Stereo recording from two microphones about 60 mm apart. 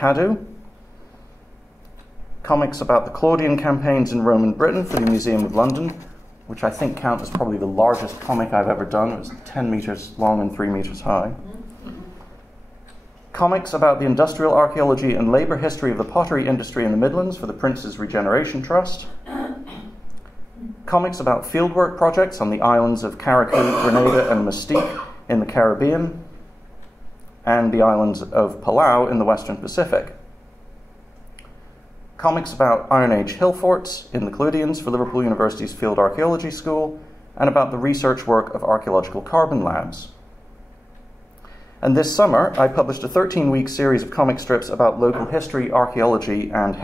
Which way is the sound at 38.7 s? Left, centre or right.
Left.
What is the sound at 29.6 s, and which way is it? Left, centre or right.
Speech, left.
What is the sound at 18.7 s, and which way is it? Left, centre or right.
Speech, centre.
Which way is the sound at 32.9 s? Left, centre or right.
Left.